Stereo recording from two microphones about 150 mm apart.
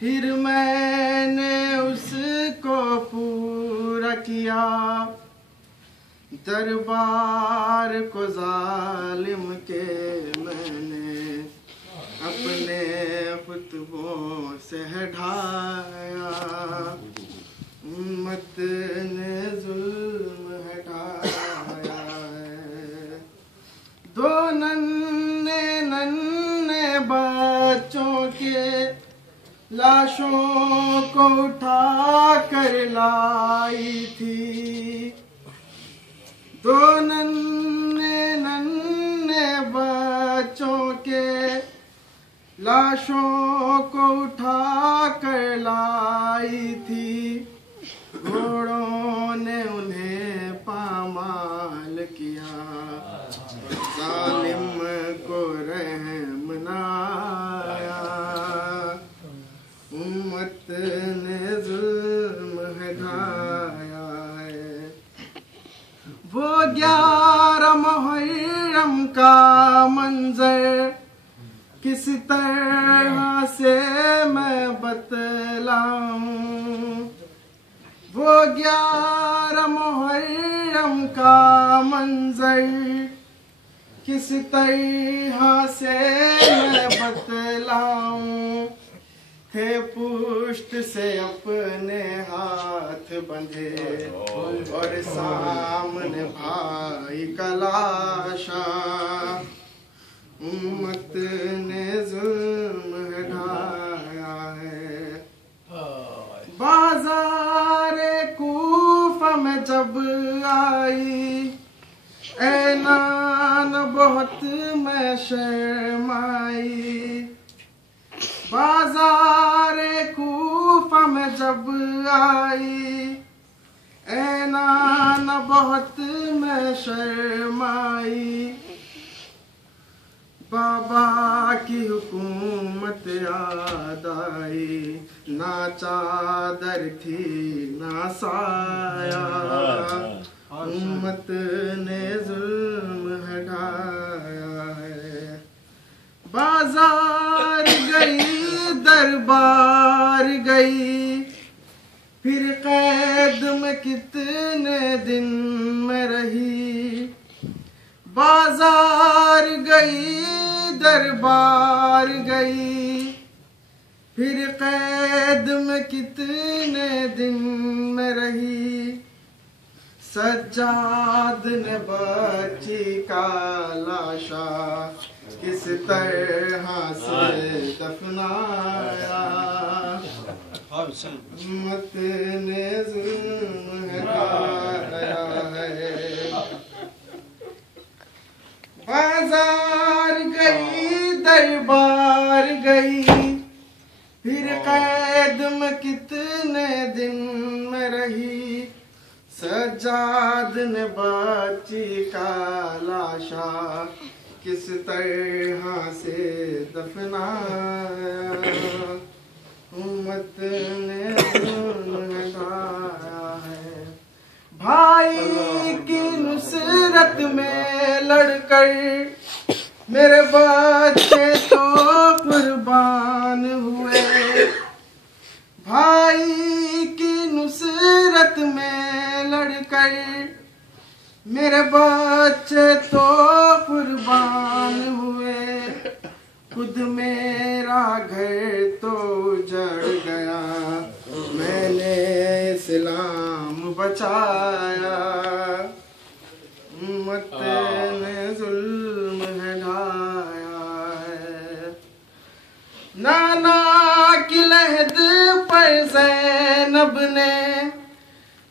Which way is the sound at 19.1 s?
15° left (ahead or behind).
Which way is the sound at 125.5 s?
Centre (ahead or behind).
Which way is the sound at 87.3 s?
5° left (ahead or behind).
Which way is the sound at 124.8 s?
10° left (ahead or behind).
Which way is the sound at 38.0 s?
15° right (ahead or behind).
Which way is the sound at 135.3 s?
5° right (ahead or behind).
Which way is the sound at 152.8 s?
25° left (ahead or behind).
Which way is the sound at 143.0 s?
5° left (ahead or behind).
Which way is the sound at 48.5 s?
Centre (ahead or behind).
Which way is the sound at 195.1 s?
Centre (ahead or behind).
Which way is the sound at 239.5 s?
10° left (ahead or behind).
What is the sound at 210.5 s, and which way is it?
Humming, 30° left (ahead or behind).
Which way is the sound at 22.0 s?
15° left (ahead or behind).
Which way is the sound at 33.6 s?
Centre (ahead or behind).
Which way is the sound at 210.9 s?
10° left (ahead or behind).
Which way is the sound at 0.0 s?
Centre (ahead or behind).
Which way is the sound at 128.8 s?
Centre (ahead or behind).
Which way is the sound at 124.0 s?
Centre (ahead or behind).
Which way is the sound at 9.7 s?
25° right (ahead or behind).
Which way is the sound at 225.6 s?
5° left (ahead or behind).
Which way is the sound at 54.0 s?
5° right (ahead or behind).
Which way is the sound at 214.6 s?
15° left (ahead or behind).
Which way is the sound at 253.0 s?
10° right (ahead or behind).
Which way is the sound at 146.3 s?
5° left (ahead or behind).